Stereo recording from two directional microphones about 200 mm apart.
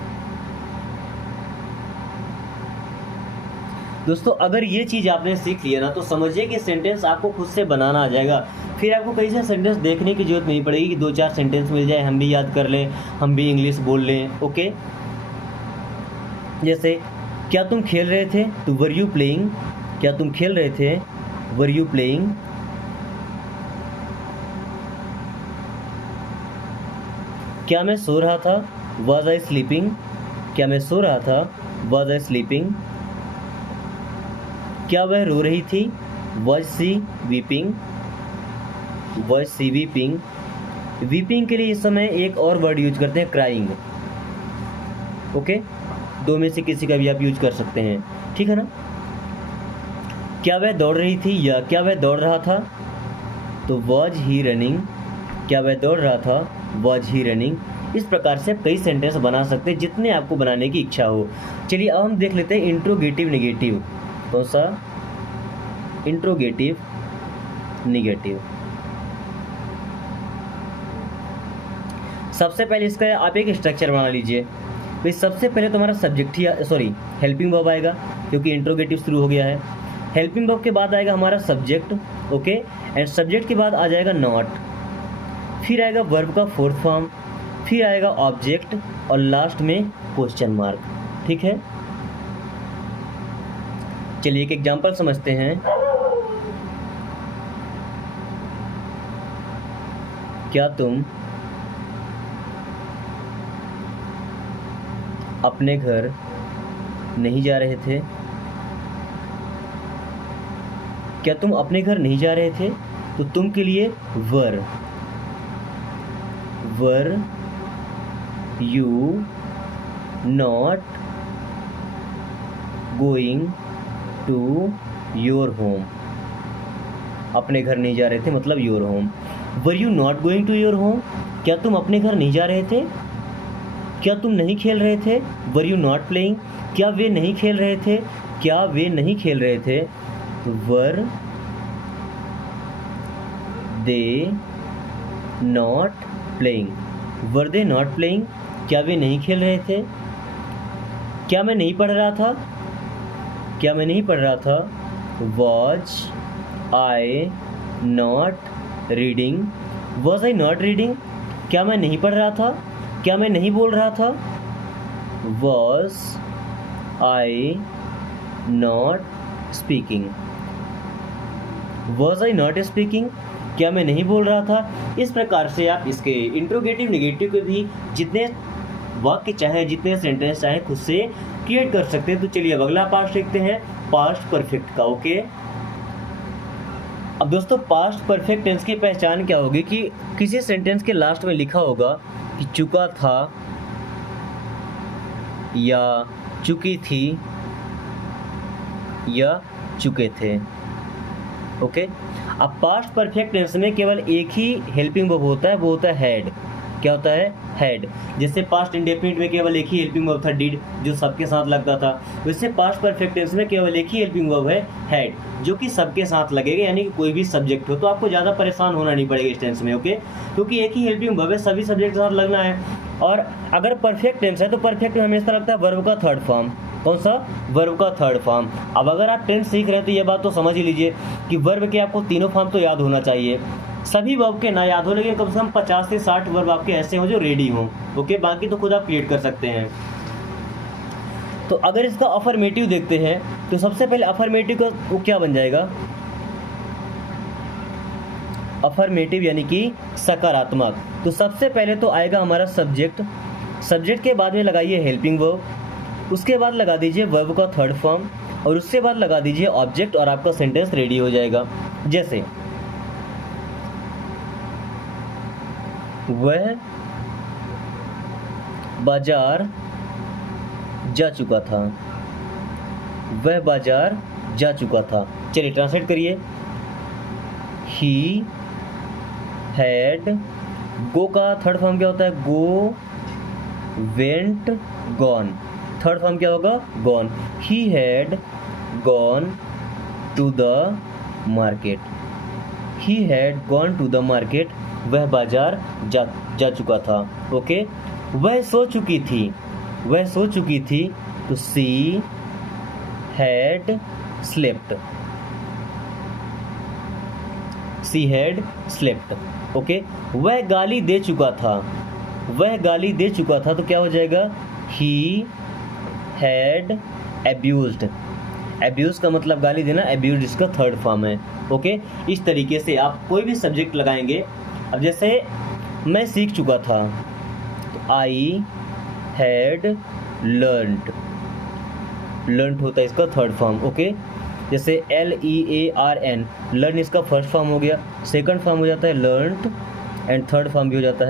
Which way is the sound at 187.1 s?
35° right (ahead or behind).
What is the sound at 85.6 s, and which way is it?
Speech, 45° right (ahead or behind).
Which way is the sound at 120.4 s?
45° right (ahead or behind).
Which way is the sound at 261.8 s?
40° right (ahead or behind).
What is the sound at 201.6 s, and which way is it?
Speech, 50° right (ahead or behind).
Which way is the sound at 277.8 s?
45° right (ahead or behind).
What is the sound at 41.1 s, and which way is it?
Speech, 45° right (ahead or behind).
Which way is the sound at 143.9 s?
45° right (ahead or behind).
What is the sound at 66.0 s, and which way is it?
Speech, 45° right (ahead or behind).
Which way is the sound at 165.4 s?
45° right (ahead or behind).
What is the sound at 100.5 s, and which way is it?
Speech, 45° right (ahead or behind).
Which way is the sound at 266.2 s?
45° right (ahead or behind).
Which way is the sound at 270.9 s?
50° right (ahead or behind).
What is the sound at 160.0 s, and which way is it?
A woman's voice, 40° right (ahead or behind).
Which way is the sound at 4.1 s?
50° right (ahead or behind).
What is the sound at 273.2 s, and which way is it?
Speech, 45° right (ahead or behind).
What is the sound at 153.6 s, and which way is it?
Speech, 45° right (ahead or behind).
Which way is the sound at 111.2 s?
45° right (ahead or behind).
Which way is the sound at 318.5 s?
45° right (ahead or behind).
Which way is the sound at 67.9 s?
45° right (ahead or behind).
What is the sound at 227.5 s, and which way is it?
A man's voice, 35° right (ahead or behind).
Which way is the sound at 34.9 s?
40° right (ahead or behind).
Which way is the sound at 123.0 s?
45° right (ahead or behind).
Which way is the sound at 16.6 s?
40° right (ahead or behind).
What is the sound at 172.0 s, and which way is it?
A woman's voice, 45° right (ahead or behind).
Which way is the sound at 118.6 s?
45° right (ahead or behind).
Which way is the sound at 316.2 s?
45° right (ahead or behind).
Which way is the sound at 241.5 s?
40° right (ahead or behind).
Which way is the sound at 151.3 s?
40° right (ahead or behind).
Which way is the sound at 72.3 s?
45° right (ahead or behind).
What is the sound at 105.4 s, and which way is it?
Speech, 45° right (ahead or behind).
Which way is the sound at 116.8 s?
45° right (ahead or behind).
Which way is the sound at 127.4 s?
45° right (ahead or behind).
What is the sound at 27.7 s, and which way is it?
Speech, 40° right (ahead or behind).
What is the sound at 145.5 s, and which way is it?
Speech, 45° right (ahead or behind).